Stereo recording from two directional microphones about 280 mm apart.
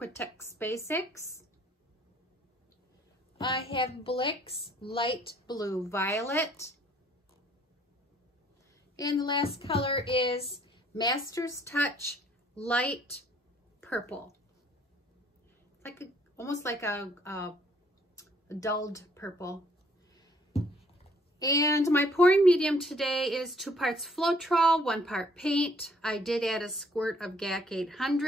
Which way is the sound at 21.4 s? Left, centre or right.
Centre.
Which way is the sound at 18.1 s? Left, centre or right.
Centre.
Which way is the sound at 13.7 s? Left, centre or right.
Centre.